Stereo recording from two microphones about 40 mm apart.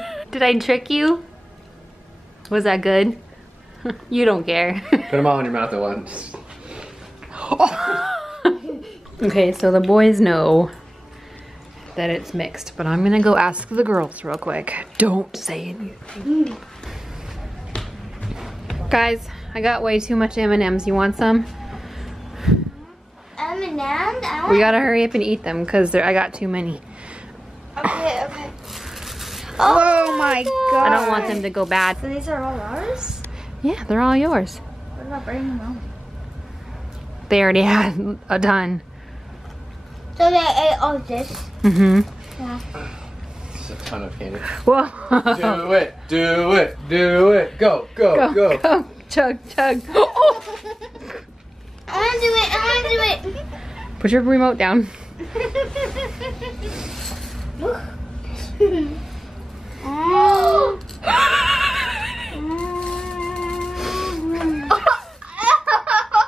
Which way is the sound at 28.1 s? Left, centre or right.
Centre.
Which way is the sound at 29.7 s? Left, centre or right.
Right.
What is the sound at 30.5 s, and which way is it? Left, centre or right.
Speech, centre.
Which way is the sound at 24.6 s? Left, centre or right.
Centre.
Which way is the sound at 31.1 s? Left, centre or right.
Centre.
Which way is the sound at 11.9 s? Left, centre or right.
Centre.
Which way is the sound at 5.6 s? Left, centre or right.
Right.